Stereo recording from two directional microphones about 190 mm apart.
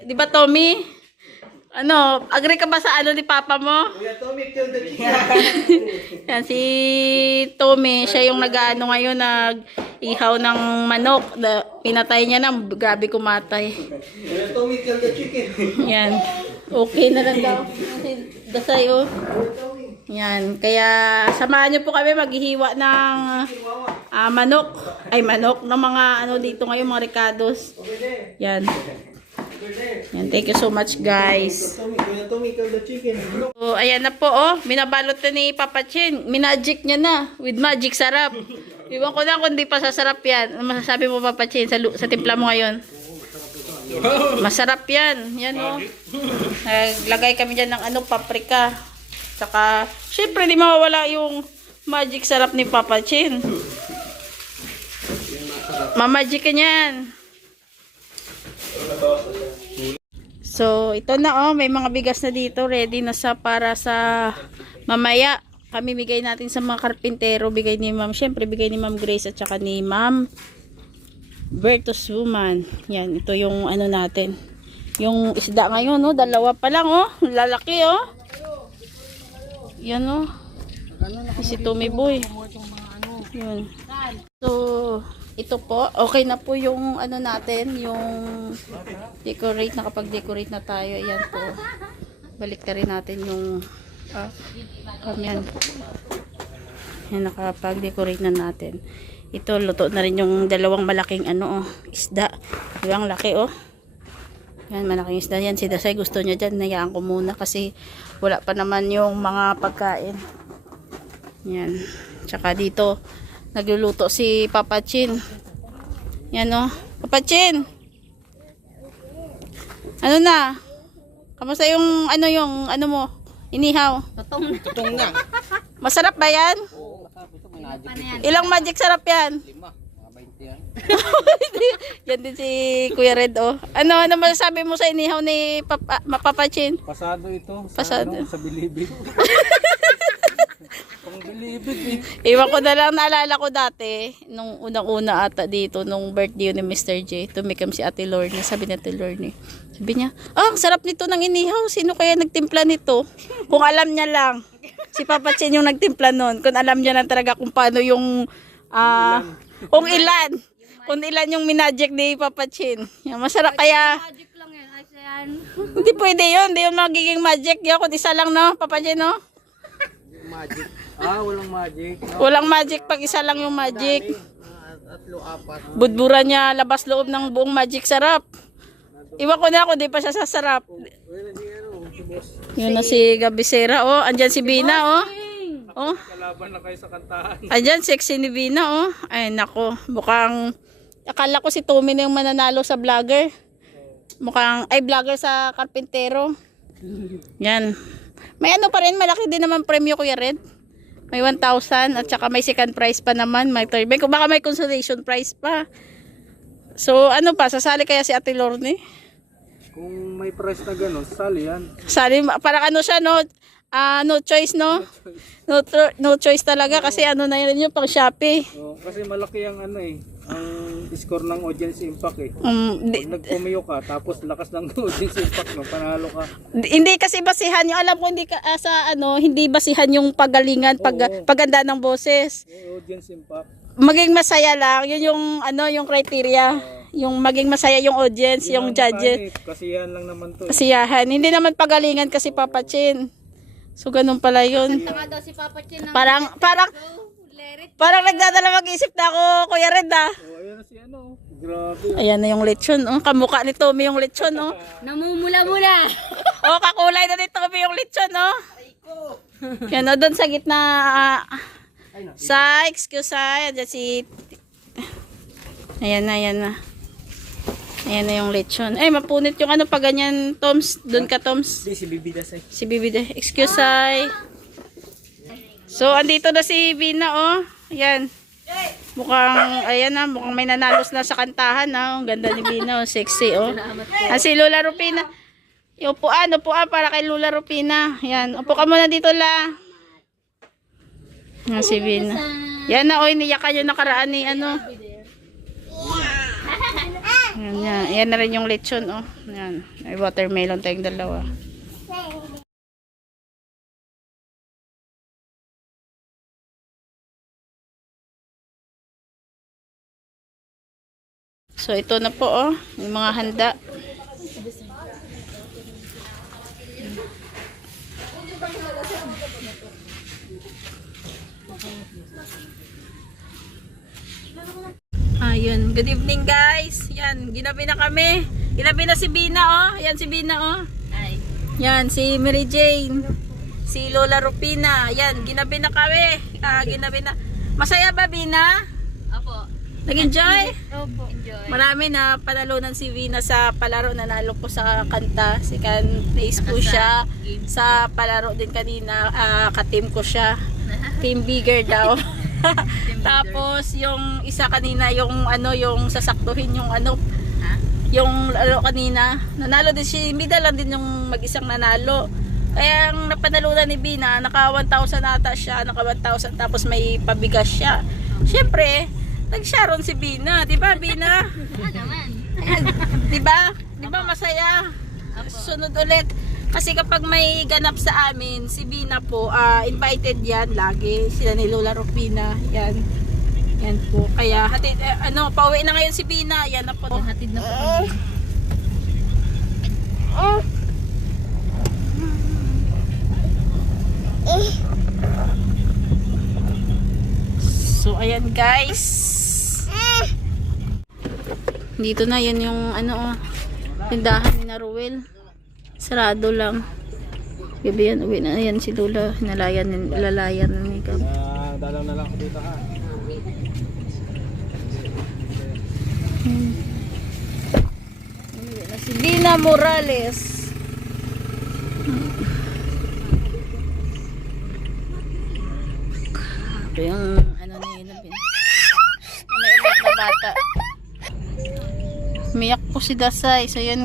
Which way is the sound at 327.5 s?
10° right (ahead or behind).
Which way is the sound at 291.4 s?
10° left (ahead or behind).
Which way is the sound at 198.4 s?
15° right (ahead or behind).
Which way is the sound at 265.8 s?
5° right (ahead or behind).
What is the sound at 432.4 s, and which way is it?
Speech, 10° left (ahead or behind).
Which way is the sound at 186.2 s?
40° right (ahead or behind).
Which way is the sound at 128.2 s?
5° right (ahead or behind).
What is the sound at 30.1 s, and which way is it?
A woman's voice, 30° right (ahead or behind).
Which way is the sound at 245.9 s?
10° left (ahead or behind).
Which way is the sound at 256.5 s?
5° right (ahead or behind).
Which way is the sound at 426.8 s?
5° right (ahead or behind).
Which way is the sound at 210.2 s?
5° left (ahead or behind).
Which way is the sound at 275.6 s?
5° left (ahead or behind).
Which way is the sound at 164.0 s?
25° right (ahead or behind).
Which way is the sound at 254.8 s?
60° left (ahead or behind).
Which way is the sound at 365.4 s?
15° right (ahead or behind).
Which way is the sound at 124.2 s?
70° left (ahead or behind).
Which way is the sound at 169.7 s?
50° right (ahead or behind).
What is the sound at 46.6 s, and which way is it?
Speech, 5° right (ahead or behind).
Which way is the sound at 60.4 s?
15° right (ahead or behind).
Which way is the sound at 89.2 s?
30° right (ahead or behind).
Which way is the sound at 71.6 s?
30° right (ahead or behind).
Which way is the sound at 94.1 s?
15° right (ahead or behind).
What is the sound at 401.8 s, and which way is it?
Speech, centre (ahead or behind).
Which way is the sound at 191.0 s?
10° right (ahead or behind).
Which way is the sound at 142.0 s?
Centre (ahead or behind).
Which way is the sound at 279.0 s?
20° left (ahead or behind).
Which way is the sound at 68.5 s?
30° right (ahead or behind).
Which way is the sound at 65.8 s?
20° right (ahead or behind).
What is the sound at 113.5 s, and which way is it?
Speech, 10° right (ahead or behind).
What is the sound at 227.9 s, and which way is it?
Speech, 30° left (ahead or behind).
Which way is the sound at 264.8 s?
Centre (ahead or behind).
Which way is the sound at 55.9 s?
5° left (ahead or behind).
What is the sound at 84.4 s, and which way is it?
Speech, 25° right (ahead or behind).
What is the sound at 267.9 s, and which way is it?
Speech, 5° right (ahead or behind).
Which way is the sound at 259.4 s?
15° left (ahead or behind).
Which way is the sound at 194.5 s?
15° left (ahead or behind).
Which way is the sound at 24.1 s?
35° right (ahead or behind).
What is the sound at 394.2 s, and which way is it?
Vehicle, 10° left (ahead or behind).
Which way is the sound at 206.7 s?
10° left (ahead or behind).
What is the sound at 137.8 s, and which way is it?
Speech, centre (ahead or behind).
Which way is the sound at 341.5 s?
15° right (ahead or behind).